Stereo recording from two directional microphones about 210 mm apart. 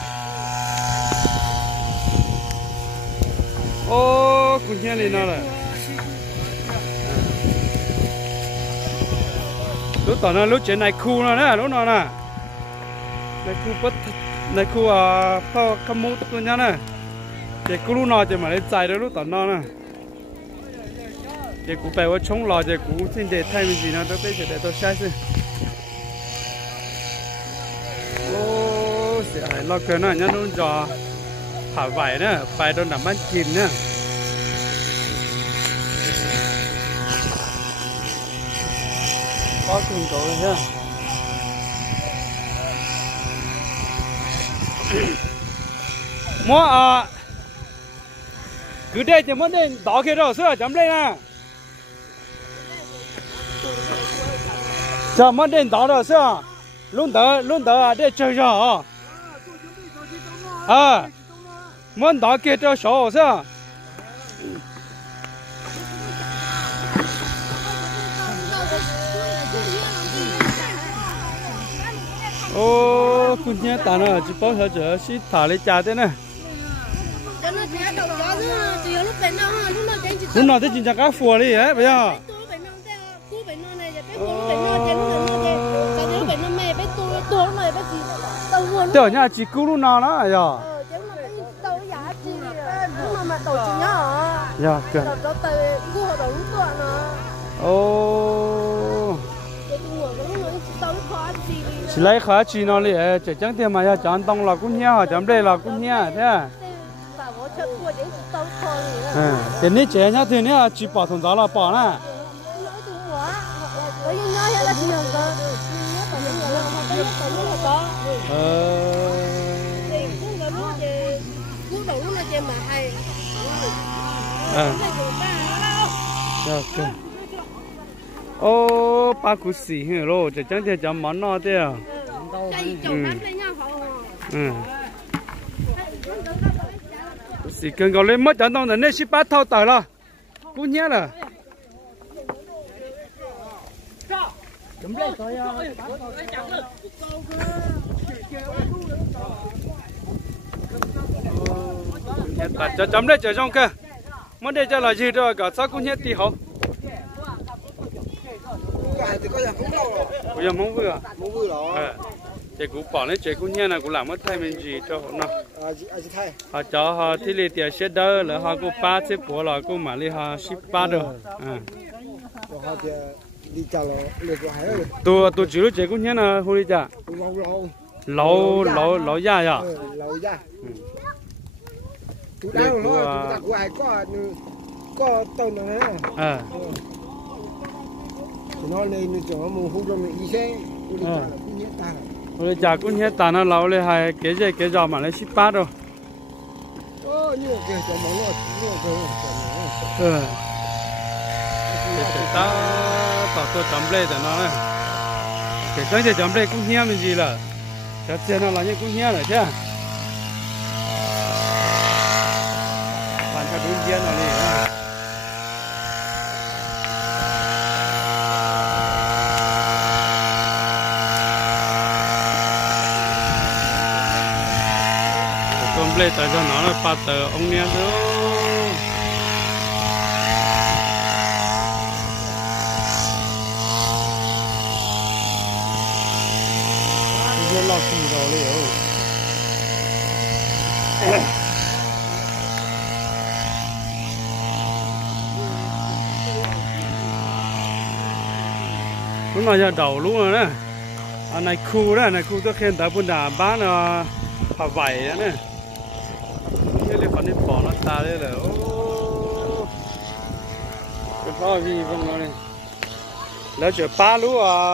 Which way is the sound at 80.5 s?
35° left (ahead or behind).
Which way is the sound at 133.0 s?
50° left (ahead or behind).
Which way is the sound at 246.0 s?
30° left (ahead or behind).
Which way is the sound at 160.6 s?
15° right (ahead or behind).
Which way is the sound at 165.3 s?
35° right (ahead or behind).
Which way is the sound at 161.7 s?
5° right (ahead or behind).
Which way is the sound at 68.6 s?
50° right (ahead or behind).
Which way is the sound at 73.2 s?
25° left (ahead or behind).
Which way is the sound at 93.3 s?
5° left (ahead or behind).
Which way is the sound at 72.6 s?
Centre (ahead or behind).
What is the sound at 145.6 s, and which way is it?
Speech, 50° right (ahead or behind).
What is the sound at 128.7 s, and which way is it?
Speech, 15° left (ahead or behind).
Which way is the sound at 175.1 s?
Centre (ahead or behind).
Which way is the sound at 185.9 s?
45° right (ahead or behind).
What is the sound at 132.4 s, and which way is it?
Speech, 45° left (ahead or behind).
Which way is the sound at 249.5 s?
10° right (ahead or behind).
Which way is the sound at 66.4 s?
50° right (ahead or behind).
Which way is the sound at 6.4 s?
50° right (ahead or behind).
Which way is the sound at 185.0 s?
35° right (ahead or behind).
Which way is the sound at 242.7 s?
50° right (ahead or behind).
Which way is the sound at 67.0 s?
50° right (ahead or behind).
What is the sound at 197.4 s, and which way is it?
Speech, 20° right (ahead or behind).